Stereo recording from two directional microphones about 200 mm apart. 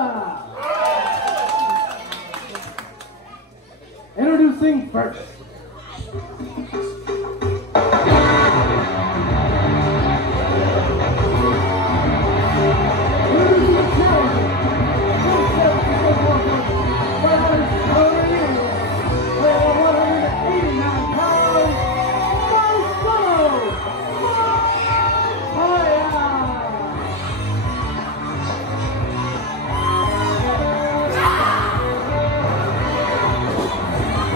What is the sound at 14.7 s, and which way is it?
Music, 55° left (ahead or behind).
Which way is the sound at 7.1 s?
55° left (ahead or behind).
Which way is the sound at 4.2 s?
55° left (ahead or behind).